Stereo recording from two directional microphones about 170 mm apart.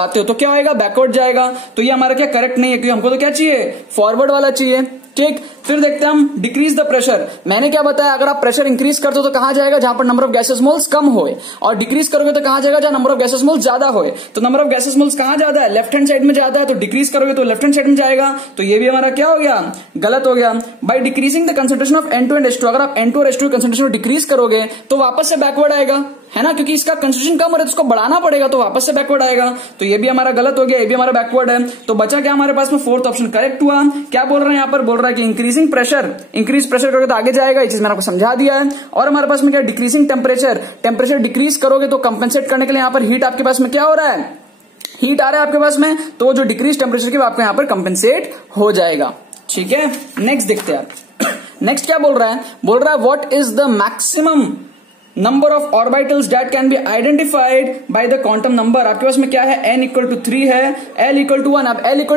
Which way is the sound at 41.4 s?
25° right (ahead or behind).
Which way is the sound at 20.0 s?
25° right (ahead or behind).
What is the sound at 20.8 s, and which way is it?
Speech, 35° right (ahead or behind).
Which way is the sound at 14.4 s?
40° right (ahead or behind).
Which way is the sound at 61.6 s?
25° right (ahead or behind).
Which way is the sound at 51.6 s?
25° right (ahead or behind).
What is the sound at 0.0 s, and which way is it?
Speech, 40° right (ahead or behind).